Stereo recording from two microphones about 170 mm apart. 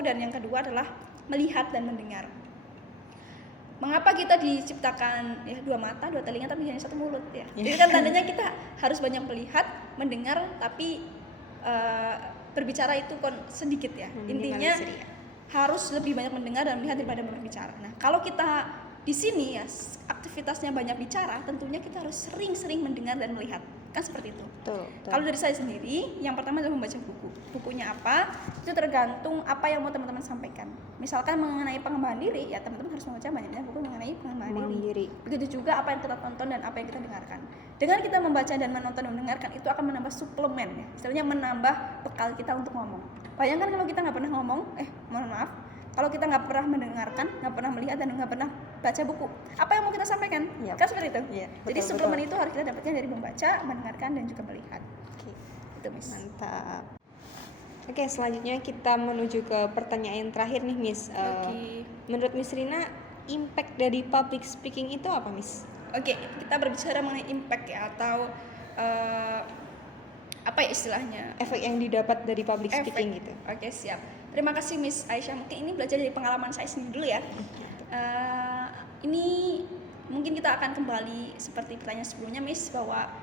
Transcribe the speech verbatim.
Dan yang kedua adalah melihat dan mendengar. Mengapa kita diciptakan ya dua mata, dua telinga tapi hanya satu mulut ya? Jadi kan tandanya kita harus banyak melihat, mendengar tapi uh, berbicara itu kon sedikit ya. Intinya ya. Harus lebih banyak mendengar dan melihat daripada berbicara. Nah, kalau kita di sini ya aktivitasnya banyak bicara, tentunya kita harus sering-sering mendengar dan melihat. Kan seperti itu. Kalau dari saya sendiri, yang pertama adalah membaca buku. Bukunya apa? Itu tergantung apa yang mau teman-teman sampaikan. Misalkan mengenai pengembangan diri, ya teman-teman harus membaca banyak buku mengenai pengembangan diri. diri. Begitu juga apa yang kita tonton dan apa yang kita dengarkan. Dengan kita membaca dan menonton dan mendengarkan, itu akan menambah suplemen ya. Istilahnya menambah bekal kita untuk ngomong. Bayangkan kalau kita nggak pernah ngomong, eh mohon maaf, kalau kita nggak pernah mendengarkan, nggak pernah melihat dan nggak pernah baca buku, apa yang mau kita sampaikan? Ya, kan seperti itu. Ya, betul, Jadi suplemen betul. itu harus kita dapatkan dari membaca, mendengarkan dan juga melihat. Oke, itu Miss. Mantap. Oke, selanjutnya kita menuju ke pertanyaan terakhir nih Miss. Oke. Uh, menurut Miss Rina, impact dari public speaking itu apa Miss? Oke, kita berbicara mengenai impact ya atau uh, apa ya istilahnya? Efek yang didapat dari public Efek. speaking gitu. Oke, siap. Terima kasih Miss Aisyah. Mungkin ini belajar dari pengalaman saya sendiri dulu ya. Uh, ini mungkin kita akan kembali seperti pertanyaan sebelumnya Miss, bahwa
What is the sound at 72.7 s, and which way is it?
A woman's voice, 45° right (ahead or behind).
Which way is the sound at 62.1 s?
40° left (ahead or behind).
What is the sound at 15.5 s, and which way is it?
A woman's voice, 50° right (ahead or behind).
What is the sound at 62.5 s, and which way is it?
A woman's voice, 40° left (ahead or behind).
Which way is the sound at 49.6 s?
80° right.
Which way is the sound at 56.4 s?
40° left (ahead or behind).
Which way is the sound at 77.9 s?
50° right (ahead or behind).